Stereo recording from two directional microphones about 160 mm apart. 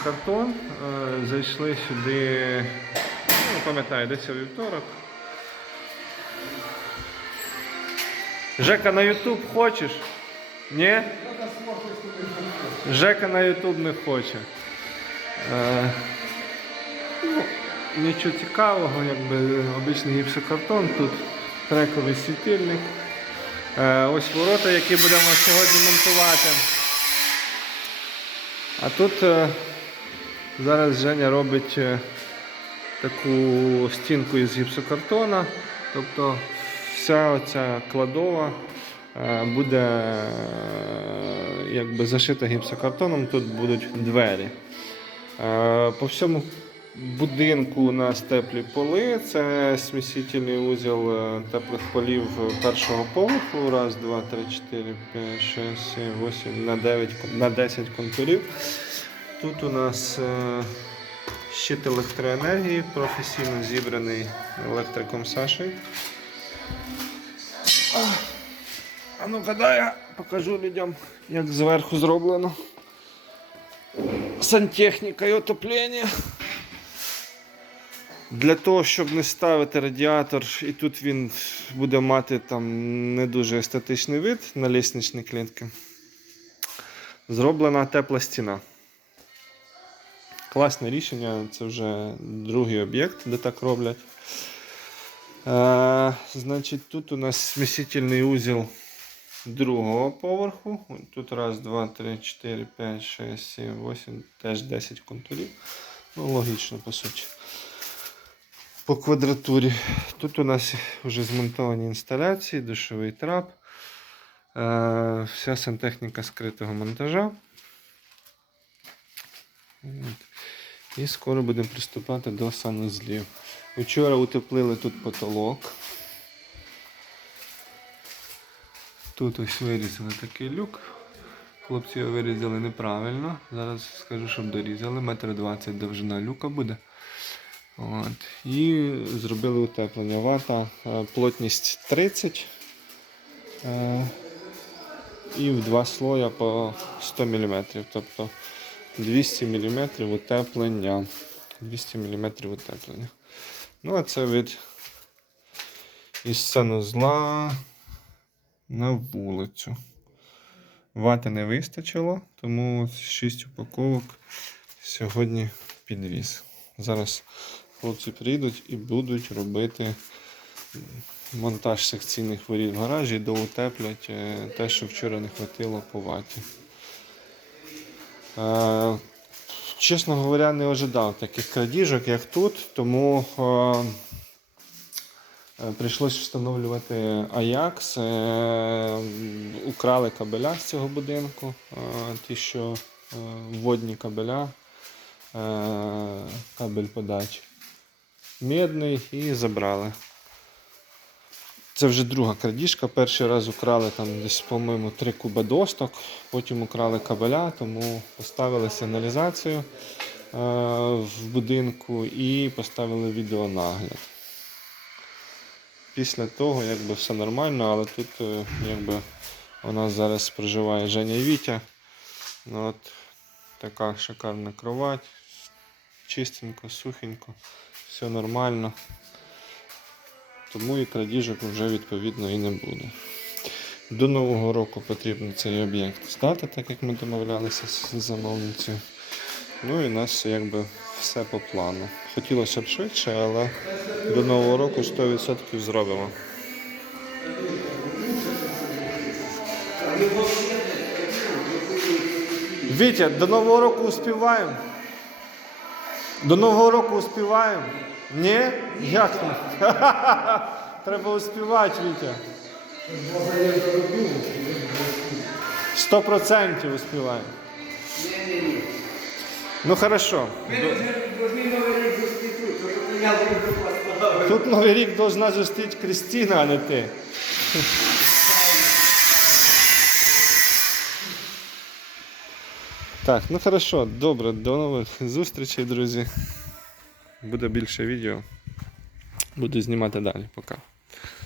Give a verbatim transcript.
Картон. Зайшли сюди, не пам'ятаю, десь у вівторок. Жека, на ютуб хочеш? Ні? Жека на ютуб не хоче. Е, ну, нічого цікавого, якби обичний гіпсокартон, тут трековий світильник. Е, ось ворота, які будемо сьогодні монтувати. А тут е, зараз Женя робить е, таку стінку із гіпсокартона, тобто вся оця кладова е, буде е, якби зашита гіпсокартоном, тут будуть двері. Е, по всьому будинку у нас теплі поли, це смісительний узіл теплих полів першого поверху, раз, два, три, чотири, п'ять, шість, сім, вісім, на дев'ять, на десять контурів. Тут у нас щит електроенергії, професійно зібраний електриком Сашею. А ну-ка, дай я покажу людям, як зверху зроблено. Сантехніка і отоплення. Для того, щоб не ставити радіатор, і тут він буде мати там не дуже естетичний вид на лісничні клітки, зроблена тепла стіна. Класне рішення, це вже другий об'єкт, де так роблять. Е, значить, тут у нас смісительний узіл другого поверху. Тут раз, два, три, чотири, п'ять, шість, сім, вісім, теж десять контурів. Ну, логічно, по суті. По квадратурі. Тут у нас вже змонтовані інсталяції, душовий трап, е, вся сантехніка скритого монтажа. І скоро будемо приступати до санузлів. Вчора утеплили тут потолок. Тут ось вирізали такий люк. Хлопці його вирізали неправильно. Зараз скажу, щоб дорізали. метр двадцять довжина люка буде. От. І зробили утеплення. Вата, плотність тридцять. І в два слоя по сто міліметрів. Тобто двісті міліметрів утеплення. двісті міліметрів утеплення. Ну а це вид із санузла на вулицю. Вати не вистачило, тому шість упаковок сьогодні підвіз. Зараз хлопці приїдуть і будуть робити монтаж секційних воріт в гаражі, доутеплять те, що вчора не хватило по ваті. Е, чесно говоря, не ожидав таких крадіжок, як тут, тому е, прийшлось встановлювати Аякс. Е, украли кабеля з цього будинку, е, ті, що е, водні кабеля, е, кабель подачі. Медний і забрали. Це вже друга крадіжка. Перший раз украли там десь, по-моєму, три куба досток, потім украли кабеля, тому поставили сигналізацію е в будинку і поставили відеонагляд. Після того якби все нормально, але тут е якби у нас зараз проживає Женя і Вітя. Ну, от така шикарна кровать, чистенько, сухенько, все нормально. Тому і крадіжок вже відповідно і не буде. До Нового року потрібно цей об'єкт здати, так як ми домовлялися з замовницею. Ну і у нас якби все по плану. Хотілося б швидше, але до Нового року сто відсотків зробимо. Вітя, до Нового року успіваємо? До Нового року успіваємо? Ні? Як не? Треба успівати, Вітя. Сто процентів успіваємо. Ну хорошо. Тут Новий рік должна зустріти Крістіна, а не ти. Так, ну хорошо, добре, до нових зустрічей, друзі. Буде більше відео. Буду знімати далі. Пока.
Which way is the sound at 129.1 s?
25° left (ahead or behind).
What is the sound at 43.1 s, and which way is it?
Speech, 15° left (ahead or behind).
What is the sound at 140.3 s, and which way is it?
Speech, 50° left (ahead or behind).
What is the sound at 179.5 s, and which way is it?
Speech, 40° left (ahead or behind).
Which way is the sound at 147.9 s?
40° left (ahead or behind).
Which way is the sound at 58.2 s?
35° left (ahead or behind).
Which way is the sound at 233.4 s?
55° left (ahead or behind).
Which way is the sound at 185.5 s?
35° left (ahead or behind).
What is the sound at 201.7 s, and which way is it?
Speech, 35° left (ahead or behind).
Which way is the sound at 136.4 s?
25° left (ahead or behind).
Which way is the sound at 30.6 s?
25° left (ahead or behind).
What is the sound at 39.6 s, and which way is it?
Speech, 15° left (ahead or behind).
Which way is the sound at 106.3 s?
40° left (ahead or behind).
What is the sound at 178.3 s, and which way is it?
Speech, 35° left (ahead or behind).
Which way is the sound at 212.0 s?
25° left (ahead or behind).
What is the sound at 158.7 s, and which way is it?
Speech, 25° left (ahead or behind).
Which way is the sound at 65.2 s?
35° left (ahead or behind).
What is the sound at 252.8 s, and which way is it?
A man's voice, 30° left (ahead or behind).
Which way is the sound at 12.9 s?
15° left (ahead or behind).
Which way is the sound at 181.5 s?
25° left (ahead or behind).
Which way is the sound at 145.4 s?
40° left (ahead or behind).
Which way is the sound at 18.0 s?
10° left (ahead or behind).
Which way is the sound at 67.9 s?
35° left (ahead or behind).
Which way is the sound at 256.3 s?
35° left (ahead or behind).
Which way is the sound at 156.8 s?
25° left (ahead or behind).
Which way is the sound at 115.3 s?
30° left (ahead or behind).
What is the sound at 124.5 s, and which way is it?
Speech, 20° left (ahead or behind).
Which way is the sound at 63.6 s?
10° left (ahead or behind).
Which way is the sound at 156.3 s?
30° left (ahead or behind).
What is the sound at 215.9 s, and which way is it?
Speech, 55° left (ahead or behind).